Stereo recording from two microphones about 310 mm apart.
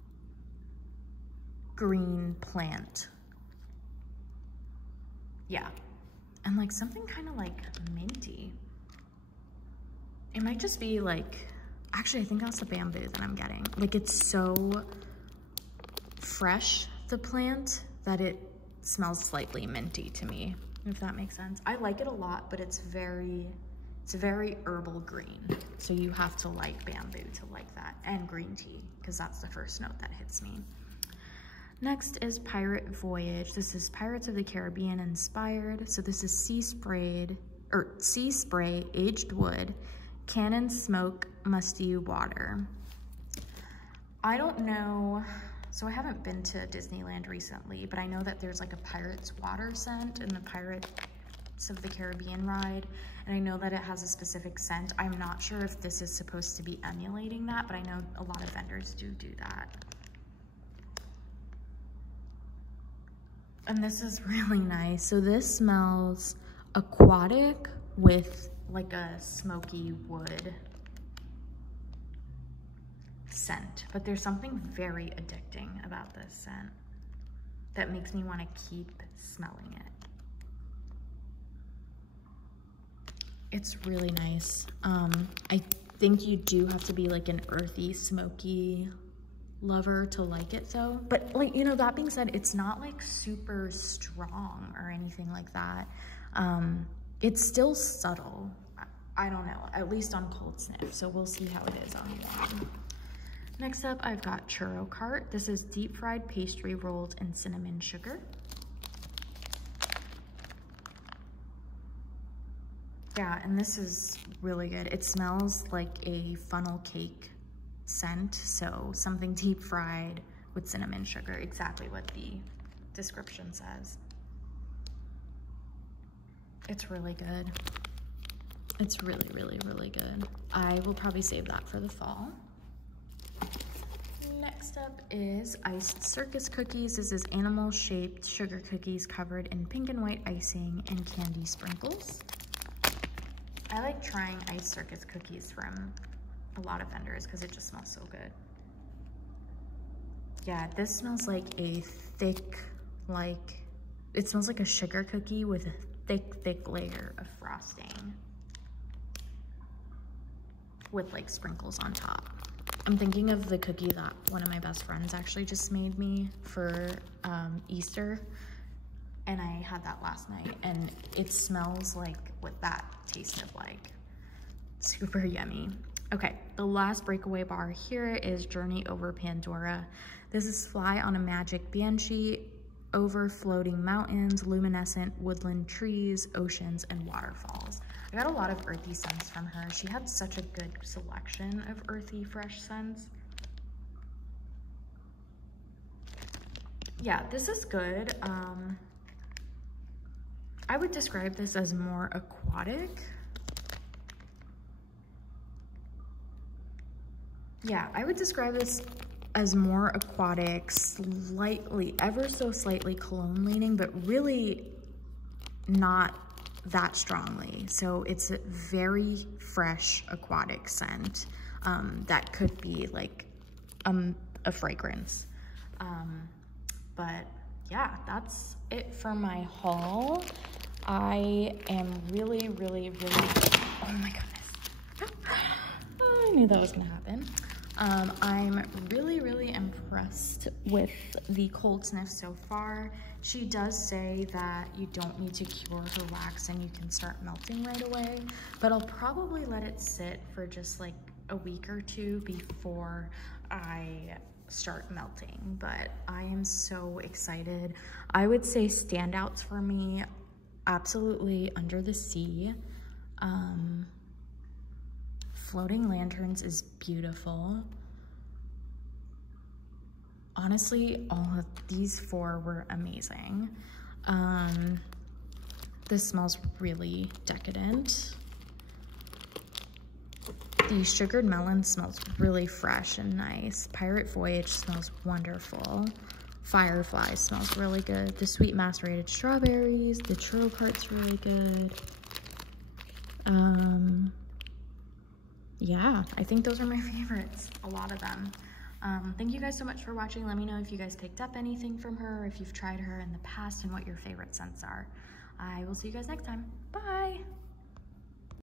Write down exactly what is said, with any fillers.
green plant. Yeah, and like something kind of like minty. It might just be like, actually I think that's the bamboo that I'm getting. Like it's so fresh, the plant, that it smells slightly minty to me, if that makes sense. I like it a lot, but it's very, it's very herbal green. So you have to like bamboo to like that, and green tea, because that's the first note that hits me. Next is Pirate Voyage. This is Pirates of the Caribbean inspired. So this is sea sprayed, or sea spray, aged wood, cannon smoke, musty water. I don't know, so I haven't been to Disneyland recently, but I know that there's like a Pirates water scent in the Pirates of the Caribbean ride, and I know that it has a specific scent. I'm not sure if this is supposed to be emulating that, but I know a lot of vendors do do that. And this is really nice. So this smells aquatic with like a smoky wood scent, but there's something very addicting about this scent that makes me want to keep smelling it. It's really nice. Um, I think you do have to be like an earthy, smoky lover to like it though. But like, you know, that being said, it's not like super strong or anything like that. Um, it's still subtle. I don't know, at least on cold sniff. So we'll see how it is on warm. Next up, I've got Churro Cart. This is deep fried pastry rolled in cinnamon sugar. Yeah, and this is really good. It smells like a funnel cake scent, so something deep fried with cinnamon sugar, exactly what the description says. It's really good. It's really, really, really good. I will probably save that for the fall. Next up is Iced Circus Cookies. This is animal-shaped sugar cookies covered in pink and white icing and candy sprinkles. I like trying Iced Circus cookies from a lot of vendors because it just smells so good. Yeah, this smells like a thick, like, it smells like a sugar cookie with a thick, thick layer of frosting with like sprinkles on top. I'm thinking of the cookie that one of my best friends actually just made me for um, Easter, and I had that last night, and it smells like what that tasted like. Super yummy. Okay, the last breakaway bar here is Journey Over Pandora. This is Fly on a Magic Banshee over floating mountains, luminescent woodland trees, oceans, and waterfalls. I got a lot of earthy scents from her. She had such a good selection of earthy, fresh scents. Yeah, this is good. Um, I would describe this as more aquatic. Yeah, I would describe this as more aquatic, slightly, ever so slightly cologne leaning, but really not that strongly. So it's a very fresh aquatic scent um, that could be like um, a fragrance. Um, but yeah, that's it for my haul. I am really, really, really, oh my goodness. I knew that was gonna happen. Um, I'm really, really impressed with the cold sniff so far. She does say that you don't need to cure her wax and you can start melting right away, but I'll probably let it sit for just like a week or two before I start melting. But I am so excited. I would say standouts for me, absolutely Under the Sea. Um, Floating Lanterns is beautiful. Honestly, all of these four were amazing. Um, this smells really decadent. The Sugared Melon smells really fresh and nice. Pirate Voyage smells wonderful. Firefly smells really good. The Sweet Macerated Strawberries, the Churro Cart's really good. Um, yeah, I think those are my favorites, a lot of them. Um, thank you guys so much for watching. Let me know if you guys picked up anything from her, if you've tried her in the past, and what your favorite scents are. I will see you guys next time. Bye!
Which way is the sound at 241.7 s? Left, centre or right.
Centre.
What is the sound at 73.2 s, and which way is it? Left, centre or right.
A woman's voice, centre.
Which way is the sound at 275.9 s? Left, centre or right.
Centre.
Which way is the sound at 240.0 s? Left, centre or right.
Left.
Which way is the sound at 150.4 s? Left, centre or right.
Centre.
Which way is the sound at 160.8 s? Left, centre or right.
Centre.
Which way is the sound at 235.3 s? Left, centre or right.
Right.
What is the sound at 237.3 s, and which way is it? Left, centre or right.
Speech, centre.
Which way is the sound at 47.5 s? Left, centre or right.
Centre.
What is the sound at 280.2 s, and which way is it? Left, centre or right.
A woman's voice, centre.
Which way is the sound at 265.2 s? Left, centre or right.
Centre.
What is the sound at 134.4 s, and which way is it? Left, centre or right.
A woman's voice, centre.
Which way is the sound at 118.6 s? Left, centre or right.
Centre.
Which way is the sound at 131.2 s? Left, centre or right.
Centre.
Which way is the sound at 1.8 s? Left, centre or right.
Centre.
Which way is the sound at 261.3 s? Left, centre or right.
Centre.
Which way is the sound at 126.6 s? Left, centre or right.
Centre.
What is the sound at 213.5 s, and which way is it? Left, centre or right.
Speech, centre.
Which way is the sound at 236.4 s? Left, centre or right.
Centre.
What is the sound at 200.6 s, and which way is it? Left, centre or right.
A woman's voice, centre.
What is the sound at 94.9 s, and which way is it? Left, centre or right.
A woman's voice, centre.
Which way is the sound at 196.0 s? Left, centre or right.
Centre.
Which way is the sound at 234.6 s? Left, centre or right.
Centre.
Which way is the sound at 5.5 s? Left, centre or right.
Centre.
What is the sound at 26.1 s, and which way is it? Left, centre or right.
A woman's voice, centre.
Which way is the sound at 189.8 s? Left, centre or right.
Centre.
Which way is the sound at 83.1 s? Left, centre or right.
Centre.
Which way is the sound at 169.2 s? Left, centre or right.
Centre.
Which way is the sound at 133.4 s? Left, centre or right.
Left.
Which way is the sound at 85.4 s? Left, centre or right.
Centre.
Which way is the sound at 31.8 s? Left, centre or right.
Centre.